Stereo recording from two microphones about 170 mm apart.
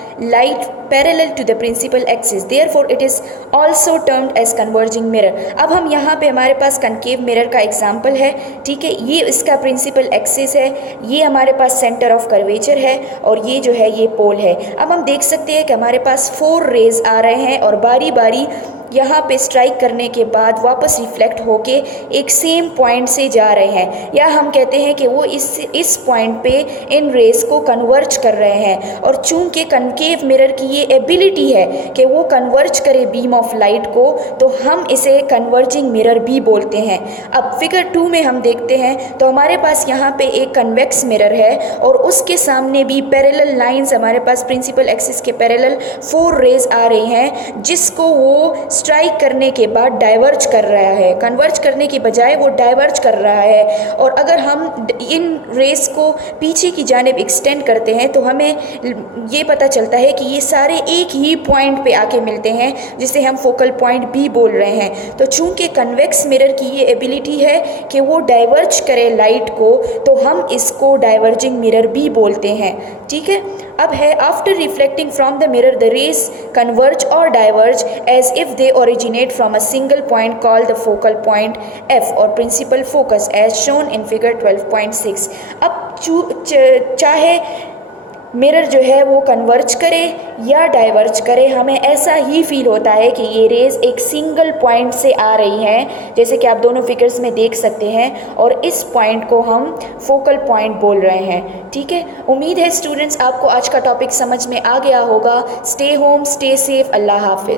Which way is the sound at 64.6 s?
60° right (ahead or behind).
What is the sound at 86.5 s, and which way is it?
A woman's voice, 55° right (ahead or behind).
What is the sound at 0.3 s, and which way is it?
A woman's voice, 60° right (ahead or behind).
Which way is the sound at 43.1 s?
60° right (ahead or behind).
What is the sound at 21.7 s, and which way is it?
A woman's voice, 60° right (ahead or behind).